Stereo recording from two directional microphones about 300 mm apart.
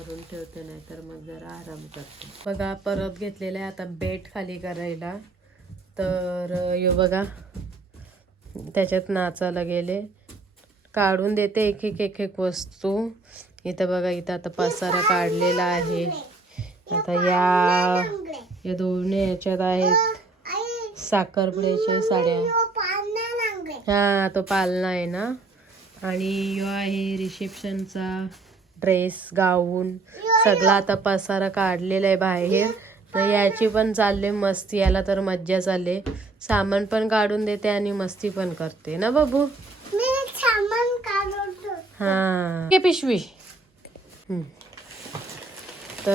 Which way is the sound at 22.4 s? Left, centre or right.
Right.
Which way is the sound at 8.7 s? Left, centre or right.
Centre.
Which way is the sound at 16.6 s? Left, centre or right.
Centre.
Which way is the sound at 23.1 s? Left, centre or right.
Right.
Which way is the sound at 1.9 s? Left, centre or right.
Right.